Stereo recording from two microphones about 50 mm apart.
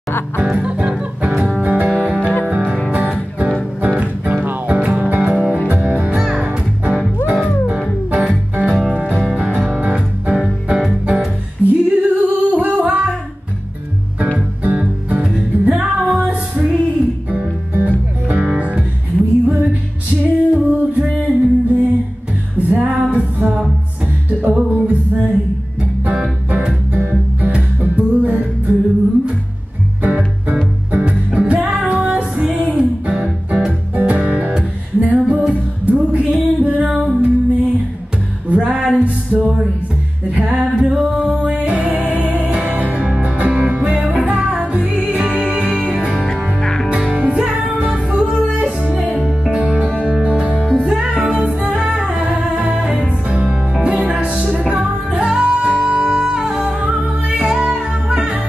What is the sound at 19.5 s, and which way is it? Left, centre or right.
Music, right.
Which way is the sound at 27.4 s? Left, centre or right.
Right.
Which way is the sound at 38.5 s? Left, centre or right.
Right.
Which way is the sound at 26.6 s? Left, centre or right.
Centre.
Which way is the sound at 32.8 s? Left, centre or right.
Right.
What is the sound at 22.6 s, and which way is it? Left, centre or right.
Music, right.